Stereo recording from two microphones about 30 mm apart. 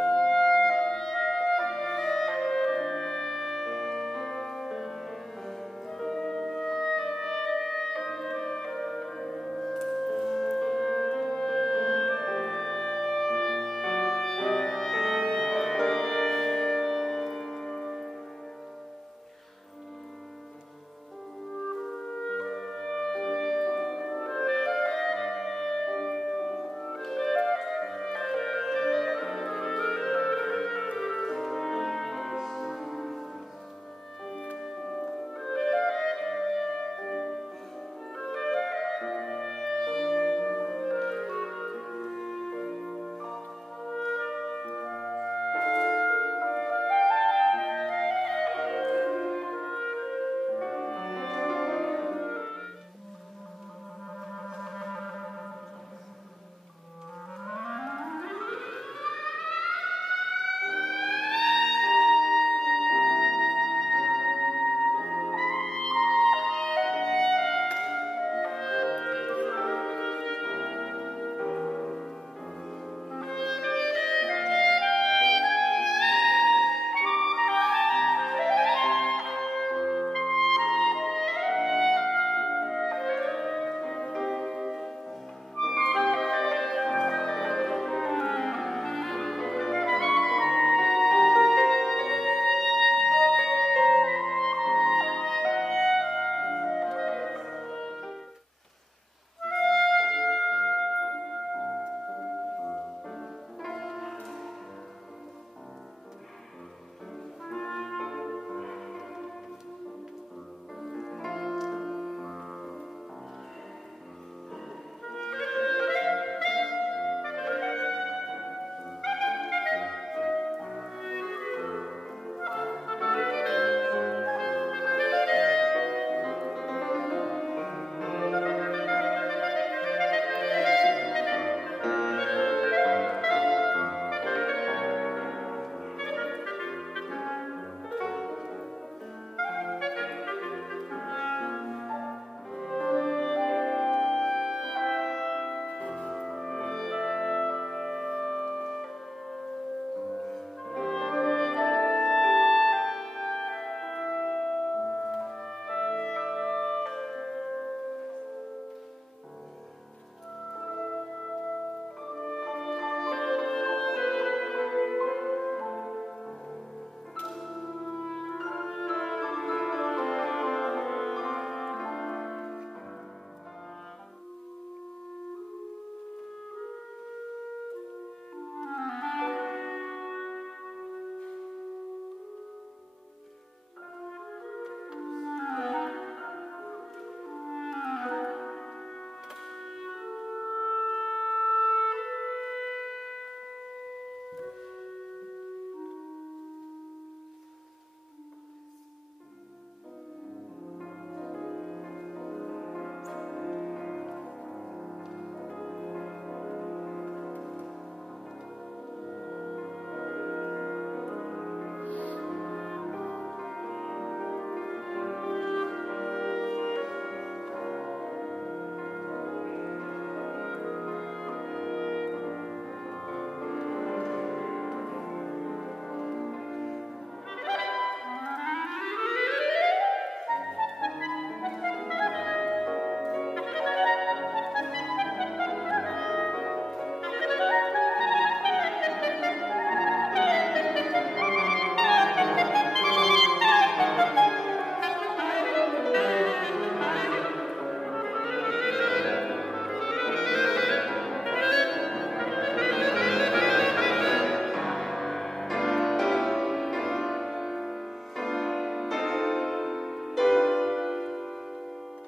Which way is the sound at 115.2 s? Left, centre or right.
Centre.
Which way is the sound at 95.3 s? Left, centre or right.
Centre.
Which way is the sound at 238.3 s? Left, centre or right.
Centre.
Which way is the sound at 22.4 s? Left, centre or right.
Centre.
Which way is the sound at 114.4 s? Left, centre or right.
Centre.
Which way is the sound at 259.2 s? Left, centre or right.
Centre.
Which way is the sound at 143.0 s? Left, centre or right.
Centre.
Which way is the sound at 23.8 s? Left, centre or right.
Centre.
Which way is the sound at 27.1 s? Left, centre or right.
Centre.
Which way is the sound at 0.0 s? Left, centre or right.
Centre.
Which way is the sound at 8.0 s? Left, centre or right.
Centre.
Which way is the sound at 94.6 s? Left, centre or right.
Centre.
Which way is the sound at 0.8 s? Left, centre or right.
Centre.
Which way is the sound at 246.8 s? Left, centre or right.
Centre.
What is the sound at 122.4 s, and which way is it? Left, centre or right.
Clarinet, centre.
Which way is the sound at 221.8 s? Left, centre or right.
Centre.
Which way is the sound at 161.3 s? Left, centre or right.
Centre.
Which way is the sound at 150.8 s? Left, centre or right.
Centre.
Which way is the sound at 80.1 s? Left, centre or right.
Centre.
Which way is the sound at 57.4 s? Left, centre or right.
Centre.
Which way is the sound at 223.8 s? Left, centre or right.
Centre.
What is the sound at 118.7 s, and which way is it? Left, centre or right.
Music, centre.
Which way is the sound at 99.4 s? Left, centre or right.
Centre.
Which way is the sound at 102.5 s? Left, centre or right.
Centre.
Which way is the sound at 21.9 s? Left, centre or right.
Left.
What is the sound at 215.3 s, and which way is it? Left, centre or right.
Music, centre.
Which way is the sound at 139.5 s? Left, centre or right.
Centre.